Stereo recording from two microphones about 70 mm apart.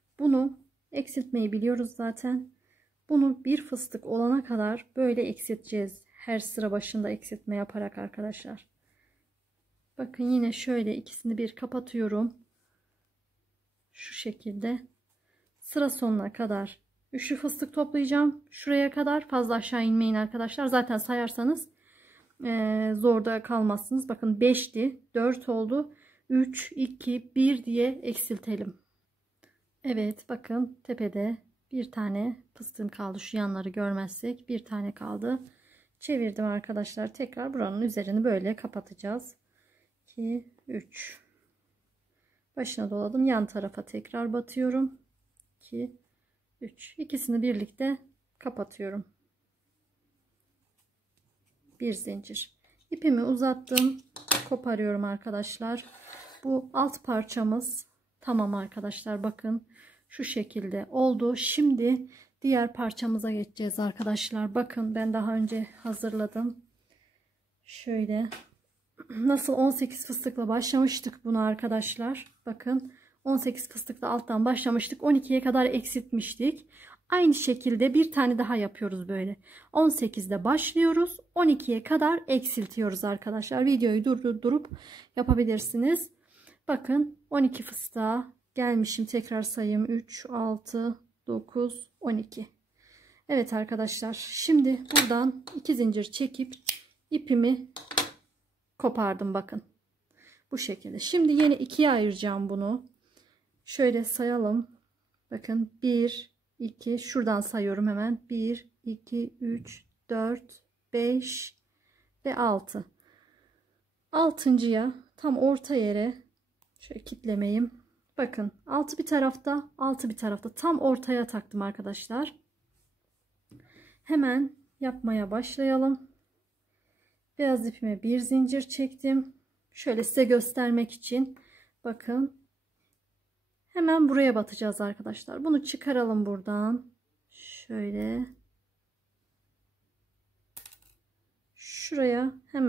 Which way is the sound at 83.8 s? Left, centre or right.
Right.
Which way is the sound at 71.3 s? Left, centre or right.
Right.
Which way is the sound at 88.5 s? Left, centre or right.
Right.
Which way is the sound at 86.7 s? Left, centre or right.
Right.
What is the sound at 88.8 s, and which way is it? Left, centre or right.
Speech, right.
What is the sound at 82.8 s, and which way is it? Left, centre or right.
Speech, right.